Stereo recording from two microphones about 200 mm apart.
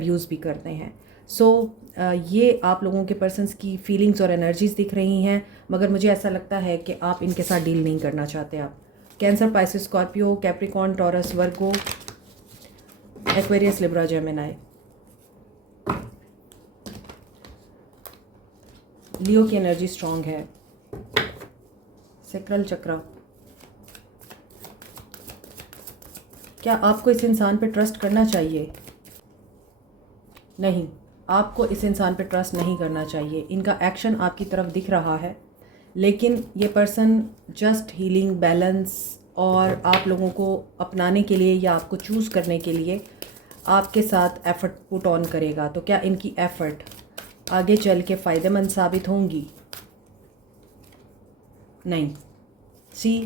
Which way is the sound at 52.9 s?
65° right (ahead or behind).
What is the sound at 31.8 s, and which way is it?
Speech, 65° right (ahead or behind).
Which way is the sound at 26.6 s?
65° right (ahead or behind).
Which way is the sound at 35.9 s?
65° right (ahead or behind).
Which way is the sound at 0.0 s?
65° right (ahead or behind).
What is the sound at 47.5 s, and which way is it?
Speech, 65° right (ahead or behind).